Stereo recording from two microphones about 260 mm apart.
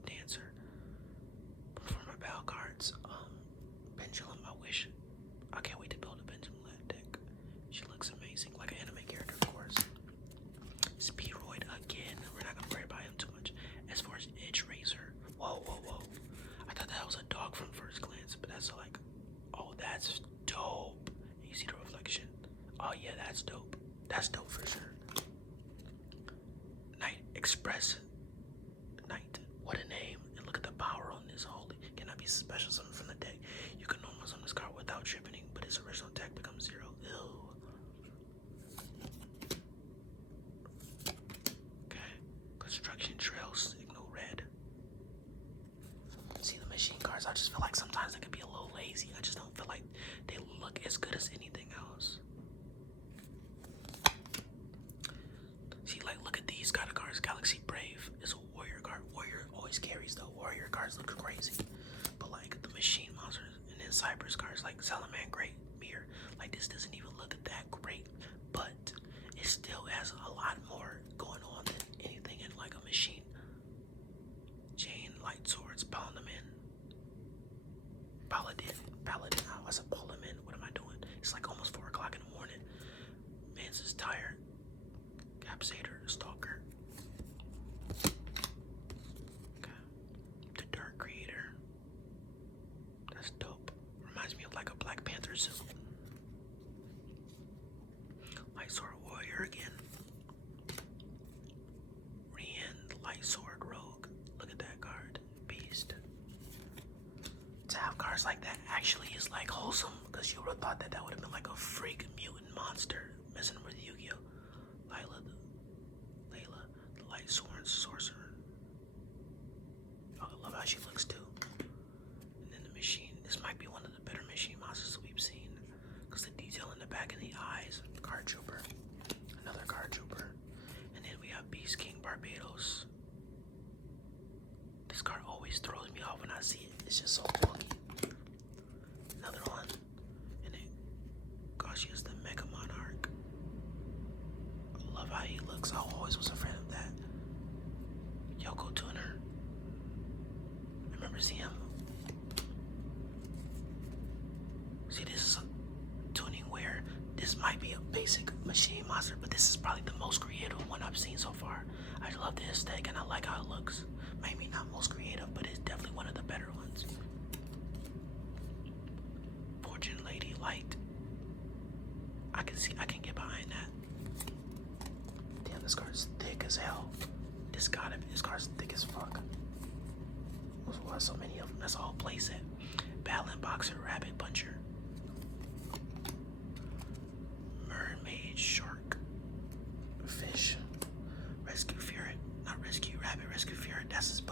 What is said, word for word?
dancer. Perform my battle cards. Um, pendulum, I wish. I can't wait to build a pendulum deck. She looks amazing, like an anime character, of course. Spearoid again. We're not gonna worry about him too much. As far as Edge Razor, whoa, whoa, whoa. I thought that was a dog from first glance, but that's like, oh, that's dope. You see the reflection? Oh yeah, that's dope. That's dope for sure. Night Express Knight. What a name. And look at the power on this. Holy. Cannot be special summon from the deck. You can normal summon this card without tripping, but its original attack becomes zero. Ew. Okay. Construction Trail Signal Red. See the machine cards, I just feel like sometimes they can be a little lazy. I just don't feel like they look as good as anything else. See, like, look at these kind of cards. Galaxy Brave is a warrior card. Warrior always carries though. Warrior cards look crazy. But like the machine monsters and then Cypress cards like Salaman Great Mirror, like this doesn't even look that great, but it still has a lot more going on than anything in like a machine. Chain Light Swords, Paladin. Paladin. Paladin. Oh, I said Paladin. What am I doing? It's like almost four o'clock in the morning. Man's is tired. Capsator, Stalker. Okay. The Dark Creator. That's dope. Reminds me of like a Black Panther suit. Light Sword Warrior again. Rian, Light Sword Rogue. Look at that card. Beast. To have cards like that actually is like wholesome, because you would have thought that that would have been like a freak mutant monster messing with Yu-Gi-Oh! Layla, the, Layla, the Light Sworn Sorcerer. Oh, I love how she looks too. And then the machine. This might be one of the better machine monsters that we've seen, because the detail in the back of the eyes. Card Trooper. Another Card Trooper. And then we have Beast King Barbados. This card always throws me off when I see it. It's just so funky. Another one. And then Gauchius the Mega Monarch. I love how he looks. I always was a fan of that. Yoko Tuner. I remember seeing him. See, this is a tuning where this might be a basic machine monster, but this is probably the most creative one I've seen so far. I love the aesthetic and I like how it looks. Maybe not most creative, but it's definitely one of the better ones. Fortune Lady Light. I can see, I can get behind that. Damn, this card's thick as hell. This gotta be, this card's thick as fuck. Why so many of them? That's a whole playset. Battling Boxer, Rabbit Puncher. Mermaid Shark. Fish. Rescue Ferret. Not Rescue Rabbit, Rescue Ferret. That's his butt.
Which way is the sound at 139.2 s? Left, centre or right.
Centre.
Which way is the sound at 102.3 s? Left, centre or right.
Centre.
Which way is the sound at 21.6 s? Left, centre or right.
Centre.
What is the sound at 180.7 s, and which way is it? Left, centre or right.
Speech, centre.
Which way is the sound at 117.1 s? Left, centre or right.
Centre.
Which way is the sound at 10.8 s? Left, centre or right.
Centre.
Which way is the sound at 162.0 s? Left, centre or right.
Centre.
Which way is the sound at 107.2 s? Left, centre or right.
Centre.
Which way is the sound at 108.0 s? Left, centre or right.
Centre.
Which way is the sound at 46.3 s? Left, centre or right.
Centre.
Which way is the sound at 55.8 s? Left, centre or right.
Centre.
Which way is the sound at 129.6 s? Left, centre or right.
Centre.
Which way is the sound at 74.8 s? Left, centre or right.
Centre.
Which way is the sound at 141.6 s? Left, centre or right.
Centre.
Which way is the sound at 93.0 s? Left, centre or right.
Centre.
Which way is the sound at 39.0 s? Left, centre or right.
Right.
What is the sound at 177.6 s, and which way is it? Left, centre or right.
Speech, centre.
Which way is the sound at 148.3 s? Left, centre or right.
Centre.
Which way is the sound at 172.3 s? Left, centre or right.
Centre.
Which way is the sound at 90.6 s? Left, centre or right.
Centre.